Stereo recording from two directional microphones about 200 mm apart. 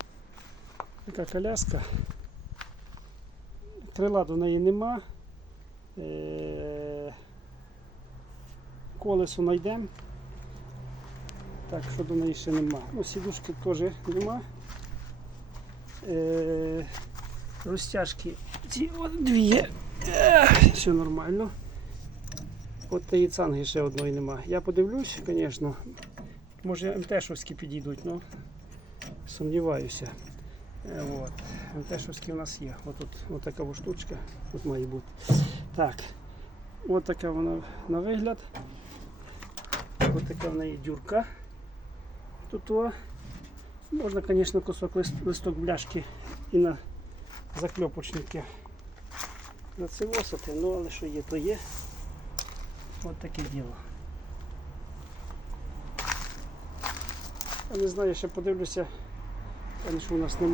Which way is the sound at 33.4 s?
15° right (ahead or behind).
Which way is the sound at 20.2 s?
45° right (ahead or behind).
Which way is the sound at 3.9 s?
20° right (ahead or behind).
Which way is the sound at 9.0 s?
25° right (ahead or behind).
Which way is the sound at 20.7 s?
30° right (ahead or behind).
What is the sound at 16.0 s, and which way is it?
Speech, 20° right (ahead or behind).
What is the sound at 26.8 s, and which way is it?
Speech, 20° right (ahead or behind).